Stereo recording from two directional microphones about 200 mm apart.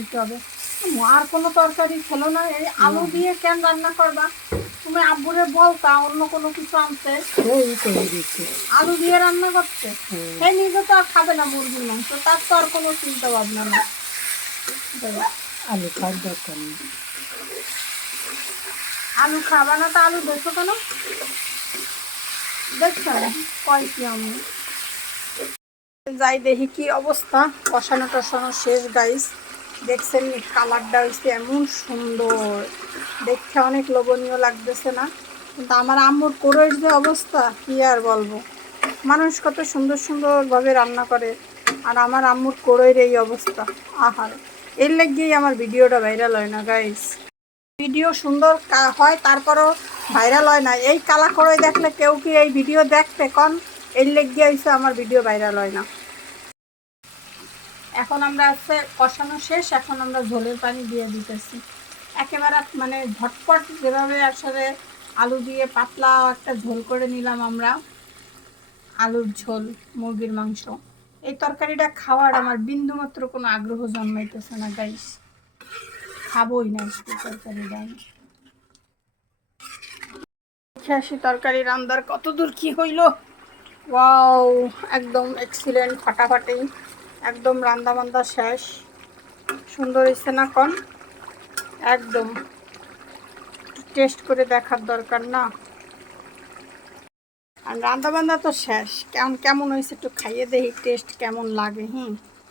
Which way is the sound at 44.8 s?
5° left (ahead or behind).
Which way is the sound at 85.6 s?
20° left (ahead or behind).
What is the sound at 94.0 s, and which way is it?
A woman's voice, 5° left (ahead or behind).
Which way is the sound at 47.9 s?
10° left (ahead or behind).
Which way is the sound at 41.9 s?
10° left (ahead or behind).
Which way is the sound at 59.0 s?
35° left (ahead or behind).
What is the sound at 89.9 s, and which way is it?
A woman's voice, 10° left (ahead or behind).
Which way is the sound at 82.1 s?
15° left (ahead or behind).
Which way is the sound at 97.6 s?
10° right (ahead or behind).